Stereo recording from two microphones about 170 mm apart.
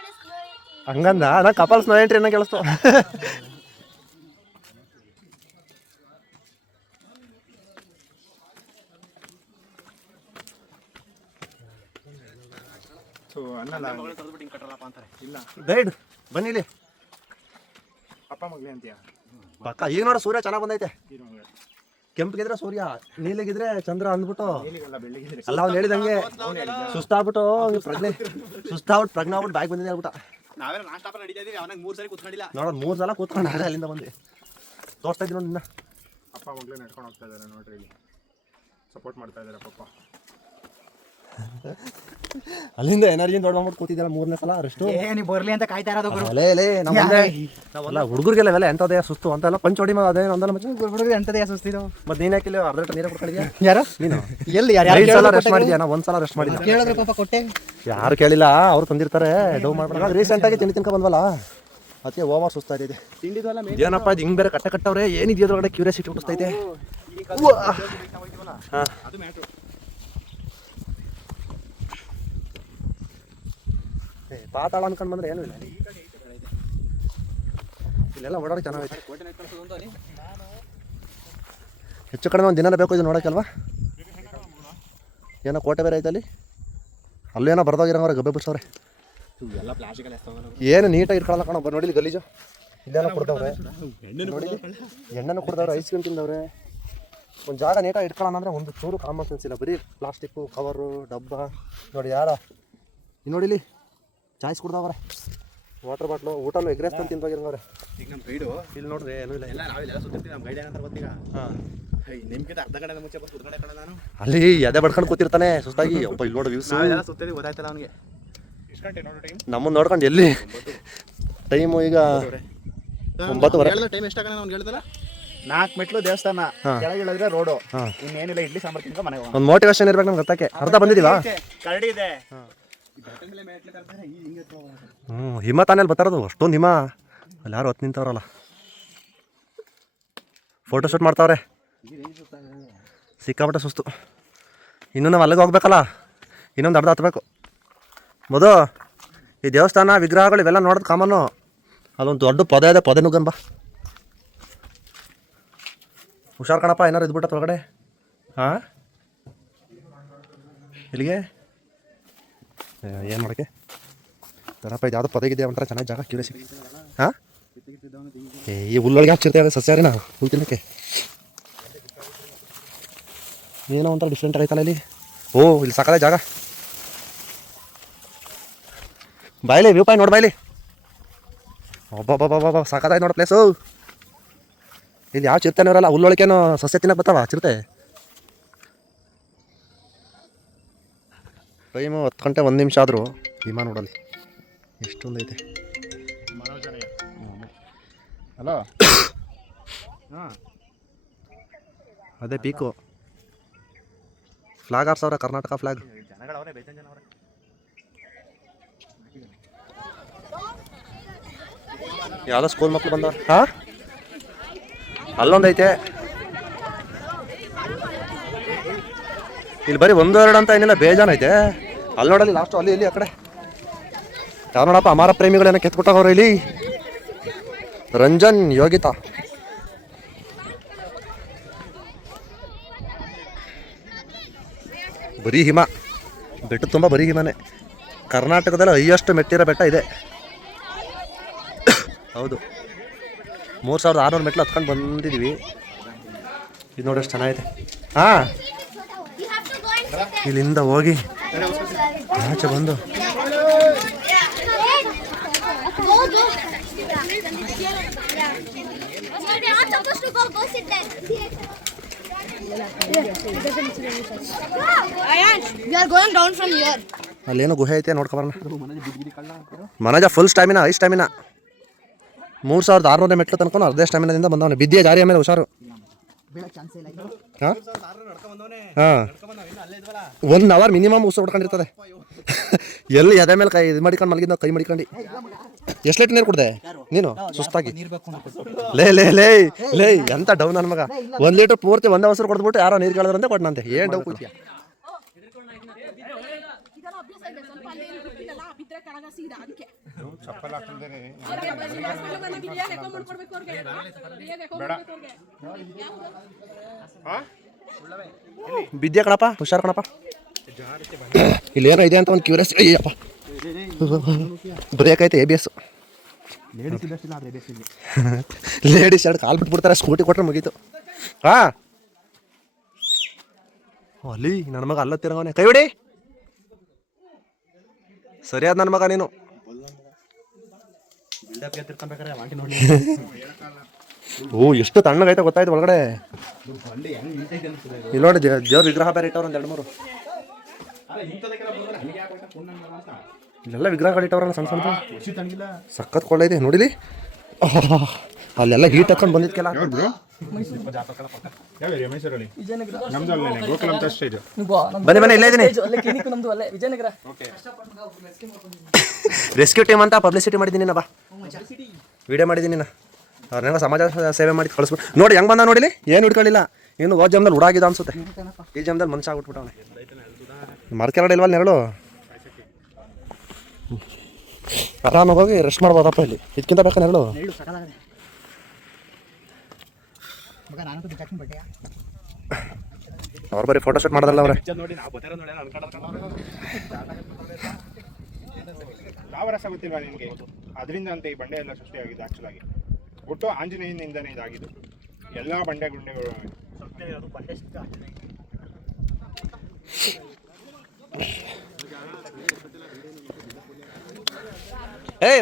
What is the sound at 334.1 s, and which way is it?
Speech, 30° right (ahead or behind).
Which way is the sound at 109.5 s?
90° right.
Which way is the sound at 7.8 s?
5° right (ahead or behind).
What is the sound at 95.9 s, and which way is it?
Speech, 30° left (ahead or behind).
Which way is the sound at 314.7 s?
25° right (ahead or behind).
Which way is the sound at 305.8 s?
60° left (ahead or behind).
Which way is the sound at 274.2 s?
50° right (ahead or behind).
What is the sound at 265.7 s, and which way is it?
Speech, 25° right (ahead or behind).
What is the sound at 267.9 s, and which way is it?
Speech, 10° right (ahead or behind).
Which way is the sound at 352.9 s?
60° left (ahead or behind).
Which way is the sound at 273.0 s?
45° right (ahead or behind).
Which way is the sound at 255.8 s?
65° left (ahead or behind).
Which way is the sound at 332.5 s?
40° right (ahead or behind).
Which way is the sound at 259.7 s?
70° left (ahead or behind).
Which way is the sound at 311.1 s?
75° right (ahead or behind).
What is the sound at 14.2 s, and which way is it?
A man's voice, centre (ahead or behind).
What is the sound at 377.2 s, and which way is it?
Speech, 65° left (ahead or behind).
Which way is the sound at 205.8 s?
20° right (ahead or behind).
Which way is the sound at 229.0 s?
90° right.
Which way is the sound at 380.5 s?
50° right (ahead or behind).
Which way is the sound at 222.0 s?
5° right (ahead or behind).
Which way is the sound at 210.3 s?
10° right (ahead or behind).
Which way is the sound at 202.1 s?
5° left (ahead or behind).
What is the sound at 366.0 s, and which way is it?
A man's voice, 90° right.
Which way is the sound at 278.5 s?
55° right (ahead or behind).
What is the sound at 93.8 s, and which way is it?
Speech, 40° left (ahead or behind).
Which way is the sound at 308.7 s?
Centre (ahead or behind).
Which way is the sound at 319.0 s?
50° right (ahead or behind).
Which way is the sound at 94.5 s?
50° left (ahead or behind).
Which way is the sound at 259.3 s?
70° left (ahead or behind).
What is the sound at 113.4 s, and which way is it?
A man's voice, 35° right (ahead or behind).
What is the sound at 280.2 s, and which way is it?
A man's voice, 65° right (ahead or behind).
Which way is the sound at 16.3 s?
Centre (ahead or behind).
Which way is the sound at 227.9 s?
10° right (ahead or behind).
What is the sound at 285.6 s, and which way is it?
Speech, 65° right (ahead or behind).